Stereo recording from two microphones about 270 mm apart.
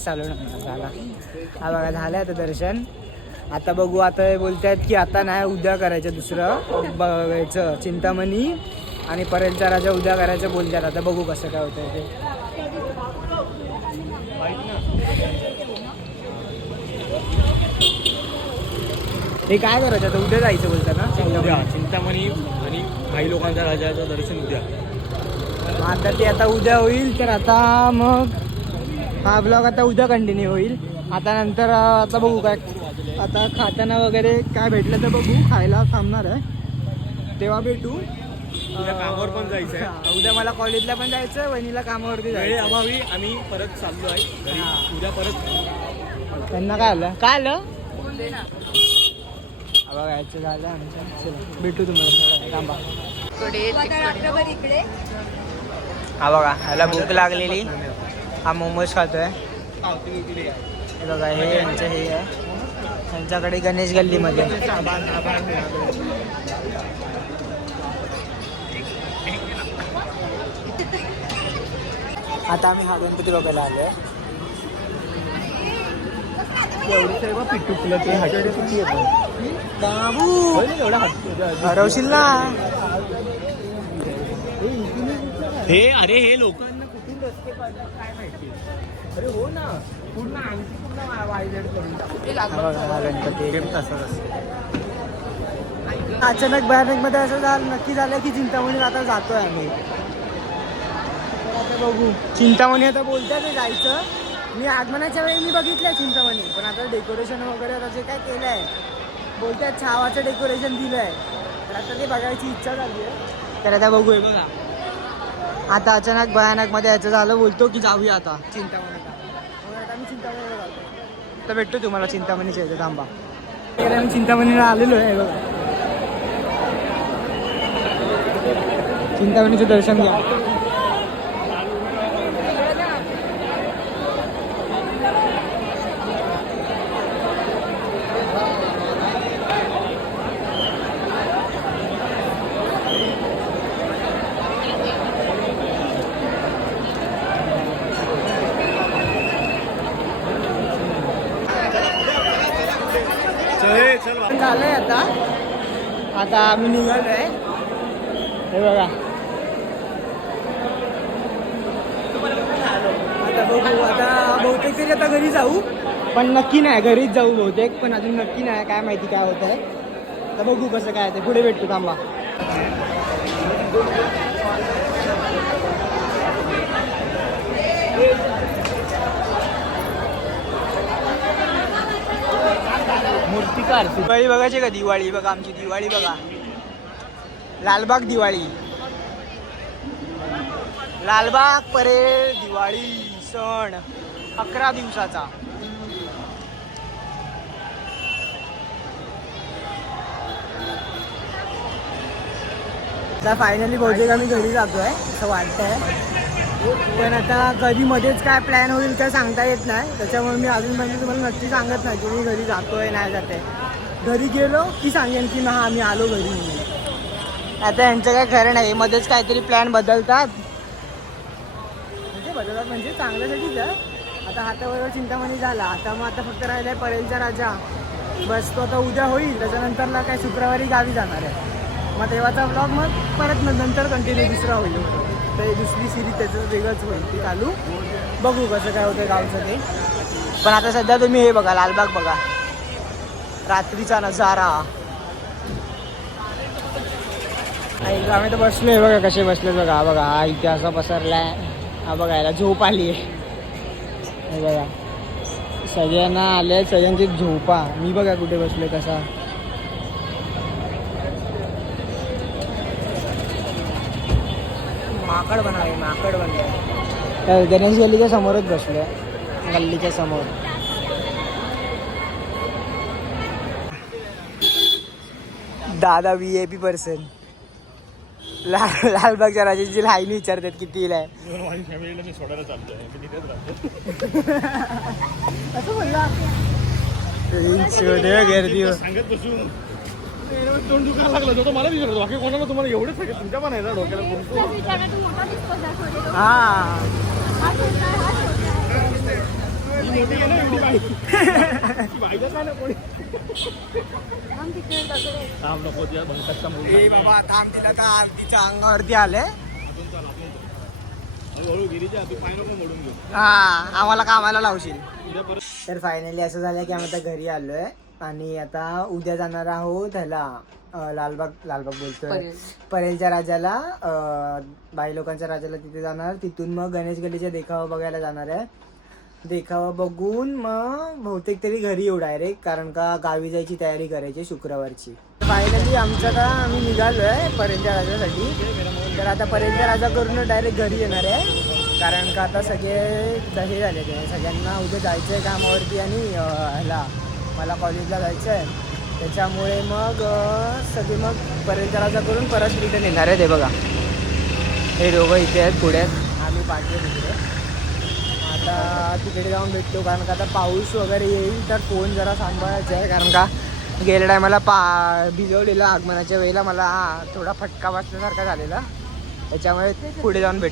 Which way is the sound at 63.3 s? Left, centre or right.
Centre.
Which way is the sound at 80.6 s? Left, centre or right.
Right.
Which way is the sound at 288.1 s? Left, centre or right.
Centre.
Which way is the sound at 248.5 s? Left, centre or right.
Centre.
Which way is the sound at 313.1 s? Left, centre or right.
Centre.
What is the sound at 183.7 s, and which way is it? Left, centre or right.
Speech, centre.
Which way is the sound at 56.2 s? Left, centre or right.
Centre.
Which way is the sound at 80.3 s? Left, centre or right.
Centre.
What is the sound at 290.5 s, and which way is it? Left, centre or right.
Speech, left.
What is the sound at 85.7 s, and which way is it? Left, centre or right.
A man's voice, left.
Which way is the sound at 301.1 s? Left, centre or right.
Centre.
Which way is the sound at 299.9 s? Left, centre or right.
Left.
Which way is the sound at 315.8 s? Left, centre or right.
Centre.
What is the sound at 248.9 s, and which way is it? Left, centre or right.
Speech, centre.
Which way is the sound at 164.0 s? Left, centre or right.
Centre.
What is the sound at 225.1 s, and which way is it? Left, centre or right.
Speech, centre.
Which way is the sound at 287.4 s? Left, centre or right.
Centre.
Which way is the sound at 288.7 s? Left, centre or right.
Left.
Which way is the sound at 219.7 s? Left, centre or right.
Centre.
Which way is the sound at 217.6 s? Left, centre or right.
Centre.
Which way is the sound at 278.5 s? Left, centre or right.
Centre.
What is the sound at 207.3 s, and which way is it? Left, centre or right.
Speech, centre.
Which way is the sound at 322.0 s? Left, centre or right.
Centre.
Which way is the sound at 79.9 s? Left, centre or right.
Centre.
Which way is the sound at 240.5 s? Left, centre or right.
Centre.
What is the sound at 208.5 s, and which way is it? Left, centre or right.
Speech, centre.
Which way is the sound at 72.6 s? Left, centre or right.
Right.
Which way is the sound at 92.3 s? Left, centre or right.
Centre.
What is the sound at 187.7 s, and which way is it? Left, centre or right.
Speech, centre.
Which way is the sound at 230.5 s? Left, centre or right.
Centre.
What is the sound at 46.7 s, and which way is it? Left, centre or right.
Speech, centre.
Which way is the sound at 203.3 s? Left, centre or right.
Centre.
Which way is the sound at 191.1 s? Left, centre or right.
Centre.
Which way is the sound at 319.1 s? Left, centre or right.
Centre.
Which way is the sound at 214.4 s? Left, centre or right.
Centre.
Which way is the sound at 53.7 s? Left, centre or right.
Left.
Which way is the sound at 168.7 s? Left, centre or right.
Left.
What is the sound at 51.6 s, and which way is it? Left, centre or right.
Speech, centre.